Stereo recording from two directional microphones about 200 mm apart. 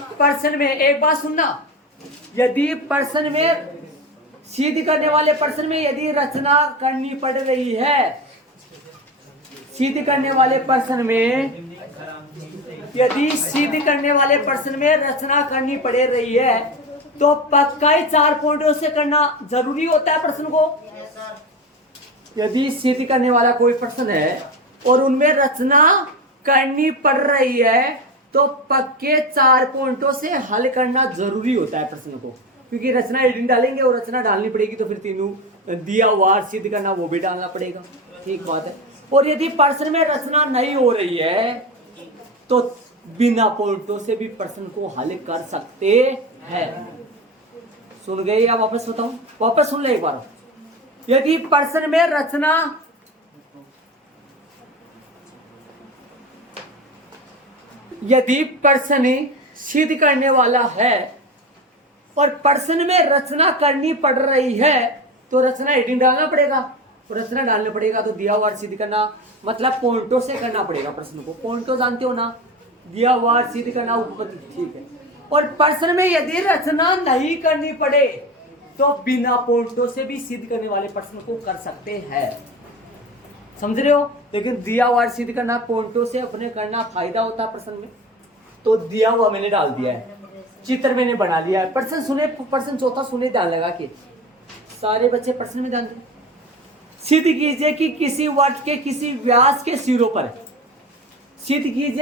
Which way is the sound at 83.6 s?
35° left (ahead or behind).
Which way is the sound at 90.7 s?
20° right (ahead or behind).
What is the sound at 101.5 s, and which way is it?
Speech, 30° right (ahead or behind).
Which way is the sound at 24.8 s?
40° right (ahead or behind).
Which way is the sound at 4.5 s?
30° right (ahead or behind).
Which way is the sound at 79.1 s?
45° left (ahead or behind).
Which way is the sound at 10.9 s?
10° right (ahead or behind).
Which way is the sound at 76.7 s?
20° left (ahead or behind).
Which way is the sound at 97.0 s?
30° right (ahead or behind).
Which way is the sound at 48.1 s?
30° right (ahead or behind).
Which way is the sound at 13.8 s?
40° left (ahead or behind).